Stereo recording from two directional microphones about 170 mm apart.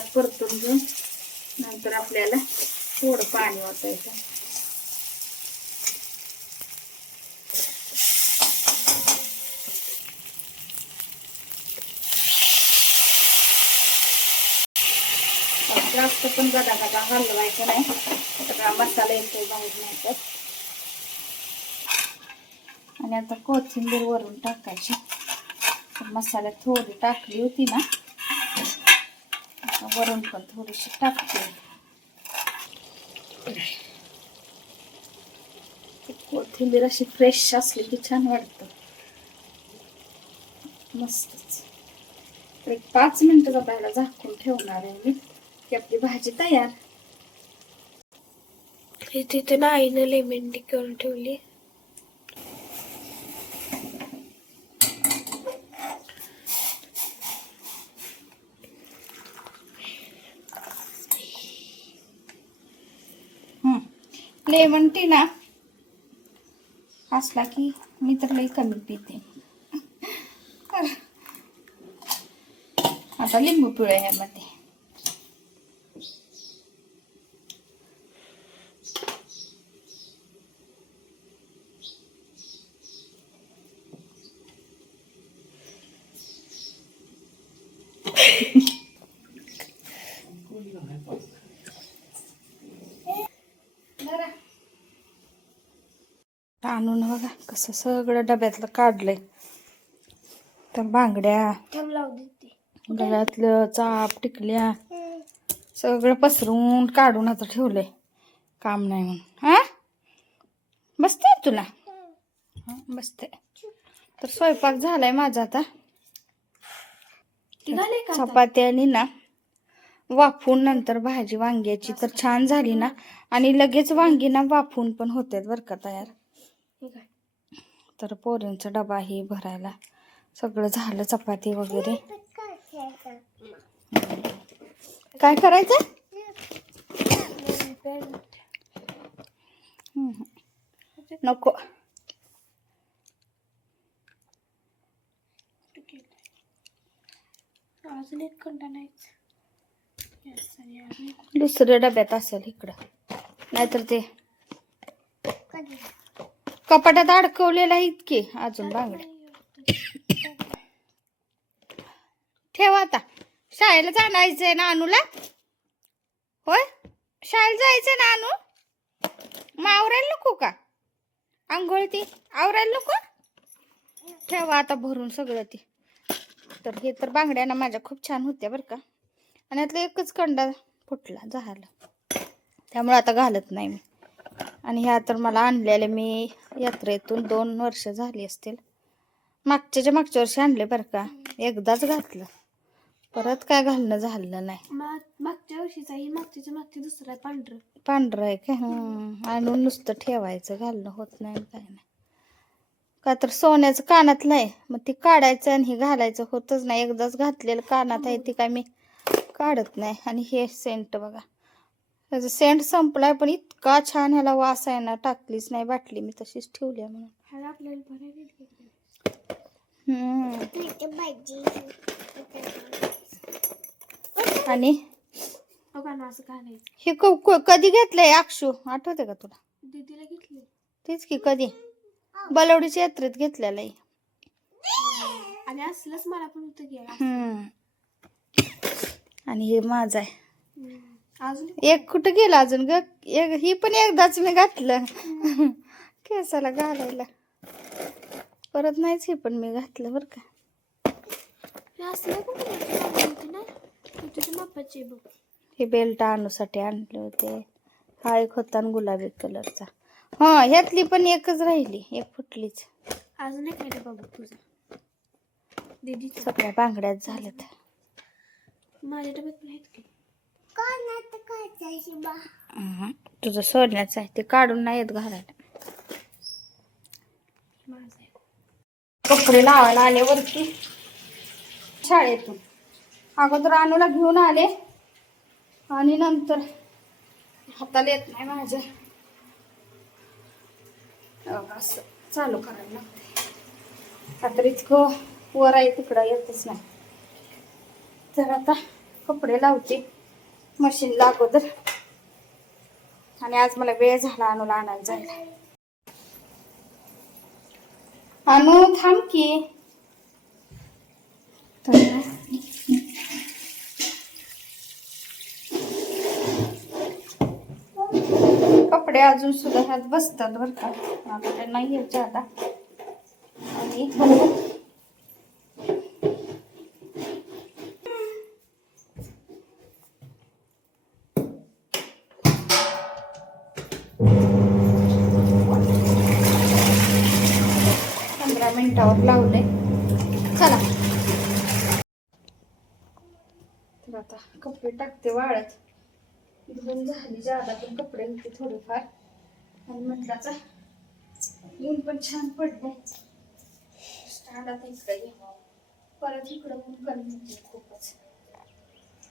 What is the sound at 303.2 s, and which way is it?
A woman's voice, 5° left (ahead or behind).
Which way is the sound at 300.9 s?
20° left (ahead or behind).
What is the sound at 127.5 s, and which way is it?
A woman's voice, 5° right (ahead or behind).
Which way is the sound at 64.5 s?
55° right (ahead or behind).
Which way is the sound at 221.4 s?
Centre (ahead or behind).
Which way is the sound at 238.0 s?
5° left (ahead or behind).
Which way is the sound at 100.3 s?
5° left (ahead or behind).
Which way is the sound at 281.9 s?
5° left (ahead or behind).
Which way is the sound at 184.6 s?
Centre (ahead or behind).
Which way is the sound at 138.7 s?
20° left (ahead or behind).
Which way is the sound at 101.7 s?
30° right (ahead or behind).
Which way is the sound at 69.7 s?
50° right (ahead or behind).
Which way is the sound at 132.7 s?
10° right (ahead or behind).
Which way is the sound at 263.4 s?
5° left (ahead or behind).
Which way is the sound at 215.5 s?
Centre (ahead or behind).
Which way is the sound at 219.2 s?
Centre (ahead or behind).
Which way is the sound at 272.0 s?
10° right (ahead or behind).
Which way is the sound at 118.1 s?
5° left (ahead or behind).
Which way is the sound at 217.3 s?
10° right (ahead or behind).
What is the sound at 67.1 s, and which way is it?
A child's voice, 50° right (ahead or behind).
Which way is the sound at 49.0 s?
Centre (ahead or behind).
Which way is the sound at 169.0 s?
25° left (ahead or behind).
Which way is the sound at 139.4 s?
Centre (ahead or behind).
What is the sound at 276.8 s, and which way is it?
Chewing, 15° left (ahead or behind).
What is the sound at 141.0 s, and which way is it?
Speech, 10° right (ahead or behind).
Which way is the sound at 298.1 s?
Centre (ahead or behind).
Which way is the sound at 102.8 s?
Centre (ahead or behind).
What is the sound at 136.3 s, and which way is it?
Crumpling, 40° left (ahead or behind).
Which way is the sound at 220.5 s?
35° right (ahead or behind).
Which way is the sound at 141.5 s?
15° right (ahead or behind).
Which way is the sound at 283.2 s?
10° left (ahead or behind).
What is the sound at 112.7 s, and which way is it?
Speech, centre (ahead or behind).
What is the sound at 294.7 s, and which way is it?
A woman's voice, 5° left (ahead or behind).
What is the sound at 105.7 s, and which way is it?
Speech, 5° left (ahead or behind).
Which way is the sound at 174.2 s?
5° right (ahead or behind).